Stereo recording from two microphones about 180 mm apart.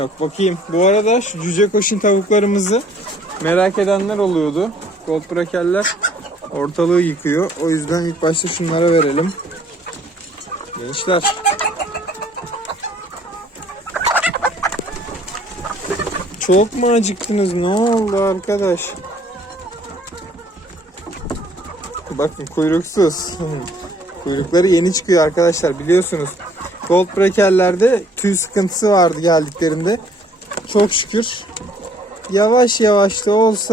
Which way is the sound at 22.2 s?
15° left (ahead or behind).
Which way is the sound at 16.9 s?
40° left (ahead or behind).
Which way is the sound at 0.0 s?
35° left (ahead or behind).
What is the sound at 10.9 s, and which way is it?
Speech, 30° left (ahead or behind).